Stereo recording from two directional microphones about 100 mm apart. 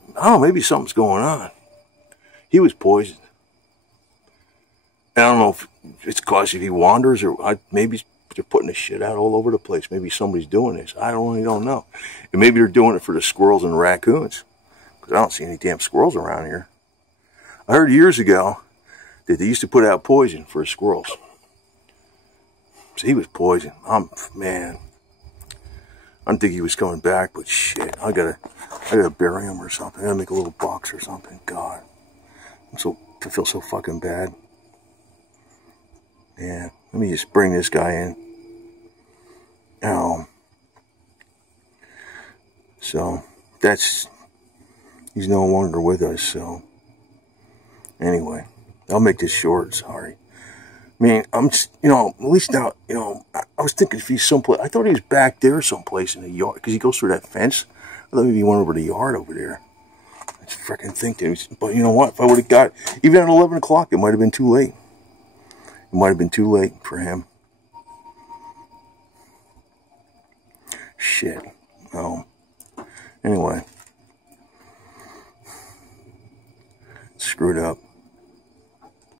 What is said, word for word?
Oh, maybe something's going on. He was poisoned. And I don't know if it's because if he wanders or I, maybe they're putting this shit out all over the place. Maybe somebody's doing this. I don't really don't know. And maybe they're doing it for the squirrels and the raccoons. Because I don't see any damn squirrels around here. I heard years ago that they used to put out poison for squirrels. So he was poisoned. I'm, man. I didn't think he was coming back, but shit. I gotta, I gotta bury him or something. I gotta make a little box or something. God. I'm so, I feel so fucking bad. Yeah. Let me just bring this guy in. Um. So, that's, he's no longer with us, so. Anyway, I'll make this short, sorry. I mean, I'm just, you know, at least now, you know, I, I was thinking if he's someplace, I thought he was back there someplace in the yard, because he goes through that fence. I thought maybe he went over the yard over there. I just freaking think that he was, but you know what, if I would have got, even at eleven o'clock, it might have been too late. It might have been too late for him. Shit. Um, anyway. Screwed up.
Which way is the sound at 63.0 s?
45° left (ahead or behind).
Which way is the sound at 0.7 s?
65° left (ahead or behind).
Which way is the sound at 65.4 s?
30° left (ahead or behind).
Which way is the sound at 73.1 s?
15° left (ahead or behind).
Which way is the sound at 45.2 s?
35° left (ahead or behind).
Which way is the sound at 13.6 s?
60° left (ahead or behind).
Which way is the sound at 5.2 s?
75° left (ahead or behind).